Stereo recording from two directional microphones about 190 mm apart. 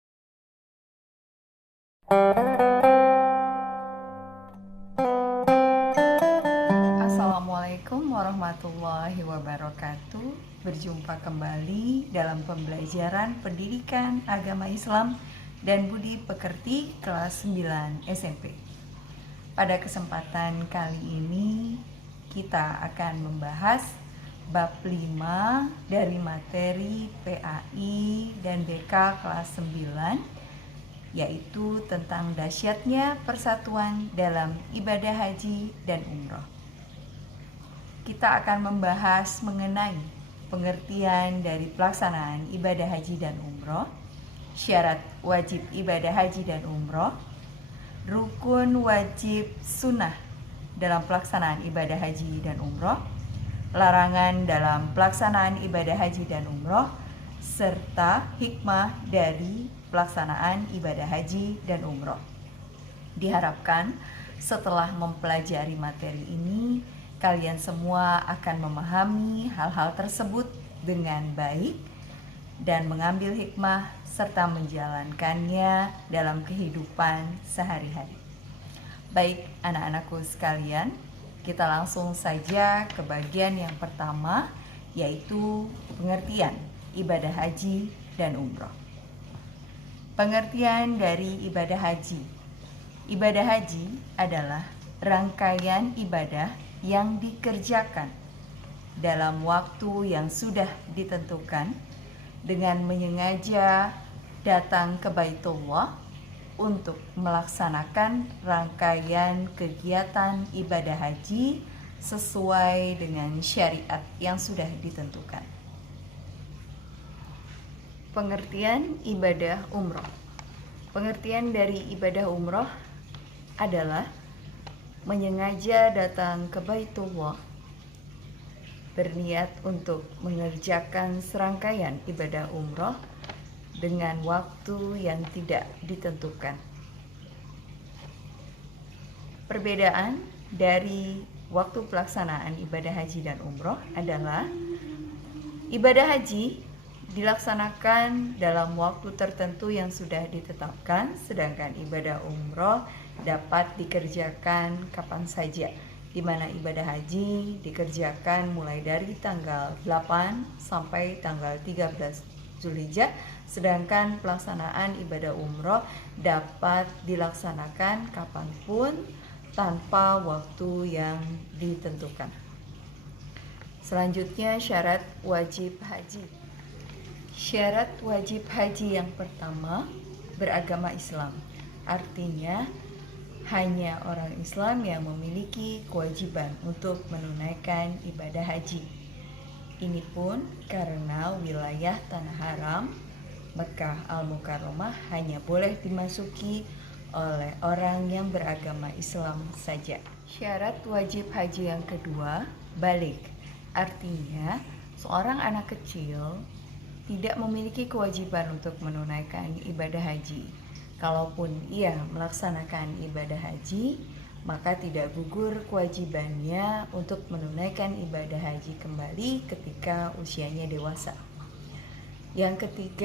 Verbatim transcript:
Assalamualaikum warahmatullahi wabarakatuh. Berjumpa kembali dalam pembelajaran pendidikan agama Islam dan budi pekerti kelas sembilan S M P. Pada kesempatan kali ini kita akan membahas bab lima dari materi P A I dan B K kelas sembilan, yaitu tentang dahsyatnya persatuan dalam ibadah haji dan umroh. Kita akan membahas mengenai pengertian dari pelaksanaan ibadah haji dan umroh, syarat wajib ibadah haji dan umroh, rukun wajib sunnah dalam pelaksanaan ibadah haji dan umroh, larangan dalam pelaksanaan ibadah haji dan umroh, serta hikmah dari pelaksanaan ibadah haji dan umroh. Diharapkan setelah mempelajari materi ini, kalian semua akan memahami hal-hal tersebut dengan baik dan mengambil hikmah serta menjalankannya dalam kehidupan sehari-hari. Baik anak-anakku sekalian, kita langsung saja ke bagian yang pertama, yaitu pengertian ibadah haji dan umroh. Pengertian dari ibadah haji. Ibadah haji adalah rangkaian ibadah yang dikerjakan dalam waktu yang sudah ditentukan dengan menyengaja datang ke Baitullah untuk melaksanakan rangkaian kegiatan ibadah haji sesuai dengan syariat yang sudah ditentukan. Pengertian ibadah umroh. Pengertian dari ibadah umroh adalah menyengaja datang ke Baitullah, berniat untuk mengerjakan serangkaian ibadah umroh dengan waktu yang tidak ditentukan. Perbedaan dari waktu pelaksanaan ibadah haji dan umroh adalah ibadah haji dilaksanakan dalam waktu tertentu yang sudah ditetapkan, sedangkan ibadah umroh dapat dikerjakan kapan saja, di mana ibadah haji dikerjakan mulai dari tanggal delapan sampai tanggal tiga belas Zulhijjah, sedangkan pelaksanaan ibadah umroh dapat dilaksanakan kapanpun tanpa waktu yang ditentukan. Selanjutnya, syarat wajib haji. Syarat wajib haji yang pertama, beragama Islam. Artinya, hanya orang Islam yang memiliki kewajiban untuk menunaikan ibadah haji. Ini pun karena wilayah Tanah Haram, Mekah Al-Mukarramah, hanya boleh dimasuki oleh orang yang beragama Islam saja. Syarat wajib haji yang kedua, balik. Artinya, seorang anak kecil tidak memiliki kewajiban untuk menunaikan ibadah haji. Kalaupun ia melaksanakan ibadah haji, maka tidak gugur kewajibannya untuk menunaikan ibadah haji kembali ketika usianya dewasa. Yang ketiga,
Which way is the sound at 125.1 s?
10° right (ahead or behind).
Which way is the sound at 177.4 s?
10° right (ahead or behind).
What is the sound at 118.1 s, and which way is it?
A woman's voice, 10° right (ahead or behind).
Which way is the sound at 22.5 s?
15° right (ahead or behind).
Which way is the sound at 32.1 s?
15° right (ahead or behind).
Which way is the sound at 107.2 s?
15° right (ahead or behind).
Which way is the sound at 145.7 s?
10° right (ahead or behind).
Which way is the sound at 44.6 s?
15° right (ahead or behind).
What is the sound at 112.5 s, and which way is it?
A woman's voice, 15° right (ahead or behind).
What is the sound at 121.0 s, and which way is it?
A woman's voice, 10° right (ahead or behind).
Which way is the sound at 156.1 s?
15° right (ahead or behind).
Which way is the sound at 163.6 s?
15° right (ahead or behind).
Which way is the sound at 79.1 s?
10° right (ahead or behind).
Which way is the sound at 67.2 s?
15° right (ahead or behind).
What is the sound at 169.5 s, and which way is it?
A woman's voice, 15° right (ahead or behind).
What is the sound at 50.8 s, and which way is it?
A woman's voice, 10° right (ahead or behind).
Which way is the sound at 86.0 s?
10° right (ahead or behind).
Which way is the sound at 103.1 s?
15° right (ahead or behind).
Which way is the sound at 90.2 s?
10° right (ahead or behind).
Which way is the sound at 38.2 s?
15° right (ahead or behind).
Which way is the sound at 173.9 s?
15° right (ahead or behind).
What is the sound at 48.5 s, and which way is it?
A woman's voice, 10° right (ahead or behind).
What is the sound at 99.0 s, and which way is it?
A woman's voice, 15° right (ahead or behind).